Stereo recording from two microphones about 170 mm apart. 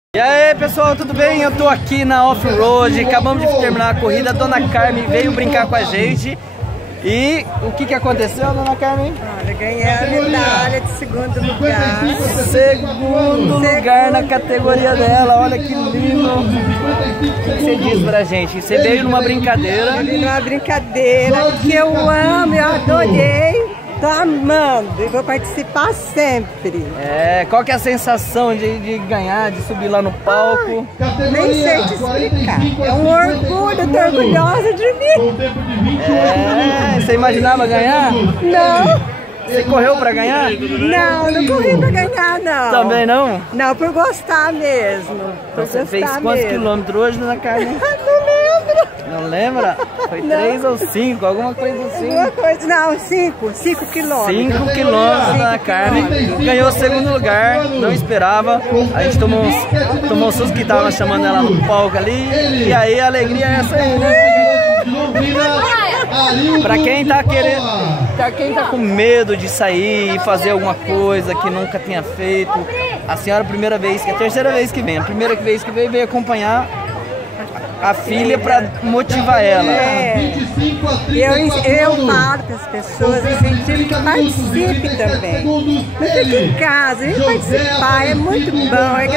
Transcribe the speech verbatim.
E aí pessoal, tudo bem? Eu tô aqui na Off-Road, acabamos de terminar a corrida, a Dona Carmen veio brincar com a gente. E o que que aconteceu, Dona Carmen? Olha, ganhei a medalha de segundo lugar. Segundo lugar na categoria dela, olha que lindo. O que você diz pra gente? Você veio numa brincadeira? Eu vim numa brincadeira que eu amo, eu adorei. Tô amando e vou participar sempre. É, qual que é a sensação de, de ganhar, de subir lá no palco? Ai, nem sei te explicar. É um orgulho, tô orgulhosa de mim. É, você imaginava ganhar? Não. Você correu pra ganhar? Não, não corri pra ganhar, não. Também não? Não, por gostar mesmo. Por você fez quantos mesmo. quilômetros hoje, Dona Carmen? Não lembro. Não lembra? Foi não. três ou cinco, alguma coisa assim. Alguma coisa, não, cinco, cinco quilômetros. Cinco quilômetros, Dona Carmen. Ganhou o segundo lugar, não esperava. A gente tomou um, tomou um susto que tava chamando ela no palco ali. E aí a alegria é essa aí, né? Pra quem tá querendo, pra quem tá com medo de sair e fazer alguma coisa que nunca tenha feito, a senhora a primeira vez, que é a terceira vez que vem, a primeira vez que veio, veio acompanhar a filha pra motivar ela. É. Eu, eu falo para as pessoas, incentivo que participe também. Não fique em casa, vem participar, é muito bom.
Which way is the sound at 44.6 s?
5° right (ahead or behind).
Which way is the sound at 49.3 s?
5° right (ahead or behind).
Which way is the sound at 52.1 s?
10° left (ahead or behind).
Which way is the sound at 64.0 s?
15° left (ahead or behind).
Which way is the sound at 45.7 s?
10° right (ahead or behind).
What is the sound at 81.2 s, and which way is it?
A woman's voice, 10° left (ahead or behind).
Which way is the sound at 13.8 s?
15° right (ahead or behind).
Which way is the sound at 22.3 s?
10° left (ahead or behind).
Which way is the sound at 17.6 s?
5° right (ahead or behind).